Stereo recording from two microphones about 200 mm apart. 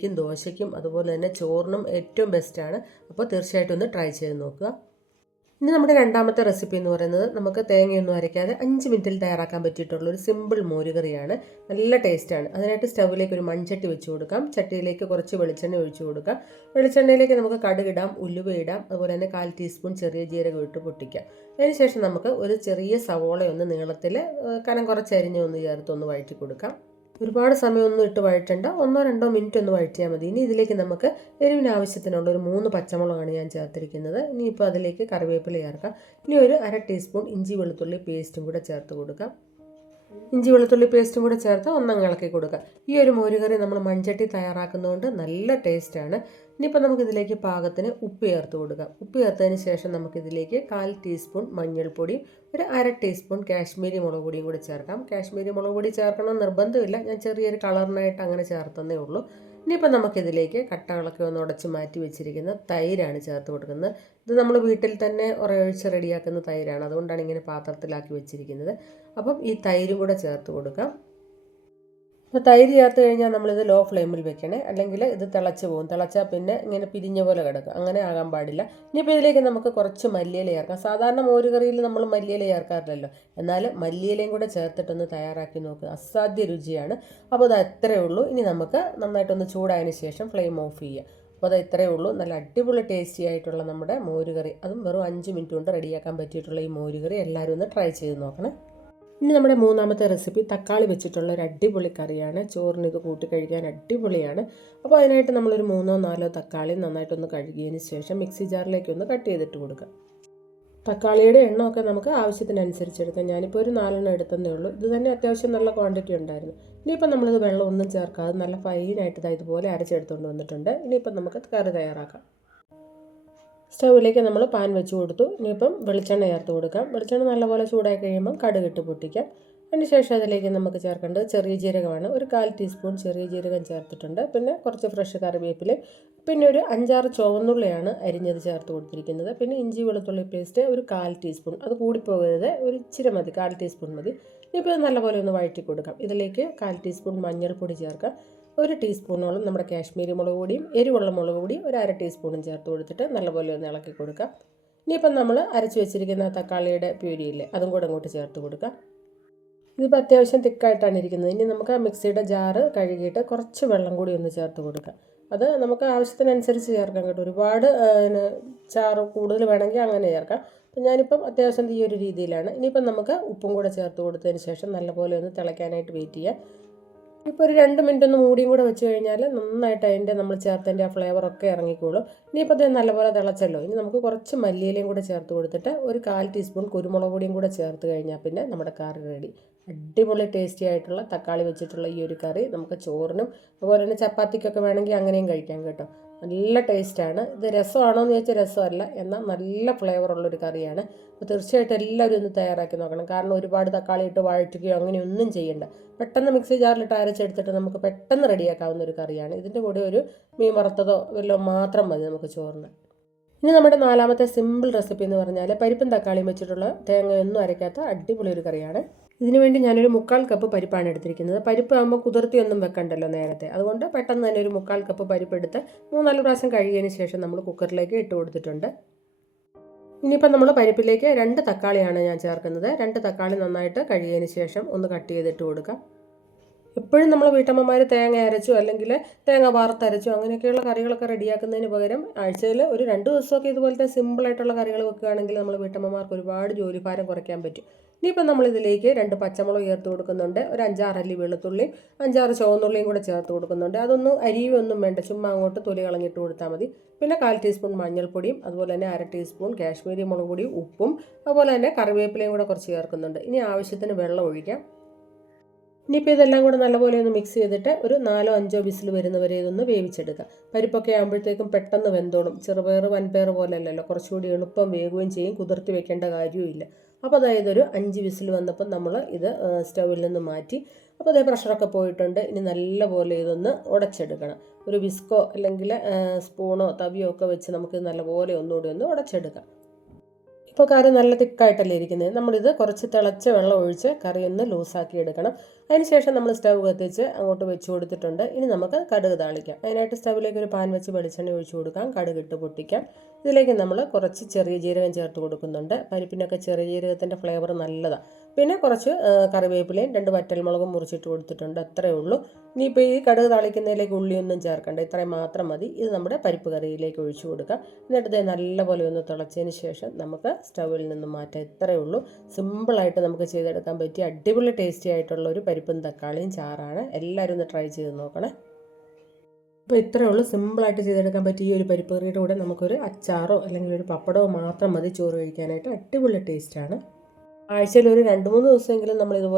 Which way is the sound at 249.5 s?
10° left (ahead or behind).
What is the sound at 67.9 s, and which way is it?
Speech, 20° left (ahead or behind).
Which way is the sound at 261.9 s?
55° left (ahead or behind).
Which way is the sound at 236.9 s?
55° left (ahead or behind).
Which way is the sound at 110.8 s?
25° left (ahead or behind).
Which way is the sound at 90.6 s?
15° left (ahead or behind).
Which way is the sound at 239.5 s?
55° left (ahead or behind).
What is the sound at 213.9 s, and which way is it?
A woman's voice, 15° left (ahead or behind).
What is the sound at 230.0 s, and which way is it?
A woman's voice, 15° left (ahead or behind).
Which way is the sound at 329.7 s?
20° left (ahead or behind).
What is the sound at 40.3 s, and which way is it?
A woman's voice, 15° left (ahead or behind).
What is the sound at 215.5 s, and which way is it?
Speech, 35° left (ahead or behind).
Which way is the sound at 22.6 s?
15° left (ahead or behind).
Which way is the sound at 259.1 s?
55° left (ahead or behind).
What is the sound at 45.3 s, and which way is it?
A woman's voice, 15° left (ahead or behind).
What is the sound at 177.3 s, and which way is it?
Speech, 15° left (ahead or behind).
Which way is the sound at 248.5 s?
55° left (ahead or behind).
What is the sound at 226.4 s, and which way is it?
A woman's voice, 10° left (ahead or behind).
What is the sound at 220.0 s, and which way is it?
Speech, 55° left (ahead or behind).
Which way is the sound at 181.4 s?
15° left (ahead or behind).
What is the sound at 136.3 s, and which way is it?
A woman's voice, 10° left (ahead or behind).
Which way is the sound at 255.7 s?
15° left (ahead or behind).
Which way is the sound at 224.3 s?
55° left (ahead or behind).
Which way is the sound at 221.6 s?
10° left (ahead or behind).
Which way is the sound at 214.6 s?
35° left (ahead or behind).